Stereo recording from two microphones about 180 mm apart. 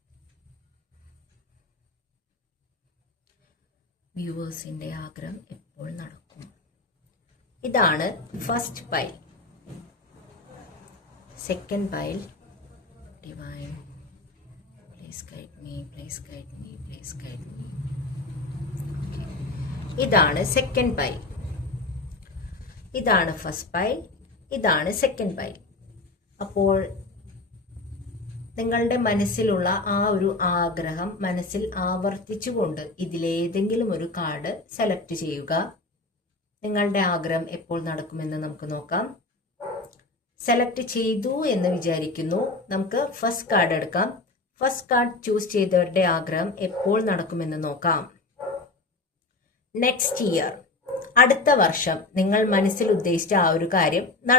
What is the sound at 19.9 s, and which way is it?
A woman's voice, 55° left (ahead or behind).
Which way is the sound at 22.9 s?
55° left (ahead or behind).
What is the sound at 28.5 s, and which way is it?
A woman's voice, 50° left (ahead or behind).